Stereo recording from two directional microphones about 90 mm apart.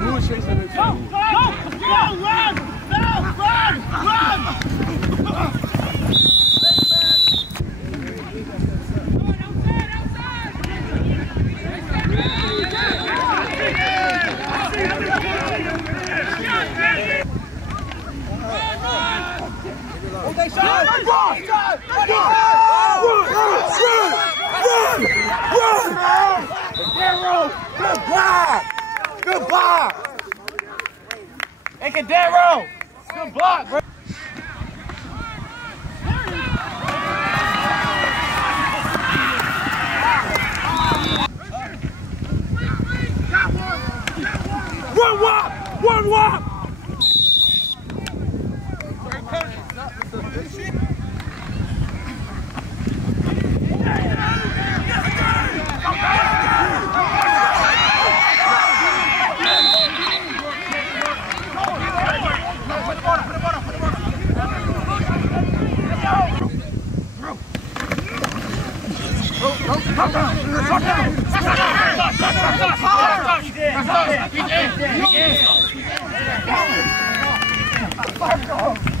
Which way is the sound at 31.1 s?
25° right (ahead or behind).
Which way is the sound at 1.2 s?
25° left (ahead or behind).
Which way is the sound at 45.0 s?
35° left (ahead or behind).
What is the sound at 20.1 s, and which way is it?
Speech, 40° left (ahead or behind).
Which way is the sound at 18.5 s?
25° right (ahead or behind).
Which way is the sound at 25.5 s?
25° right (ahead or behind).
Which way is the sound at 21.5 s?
40° left (ahead or behind).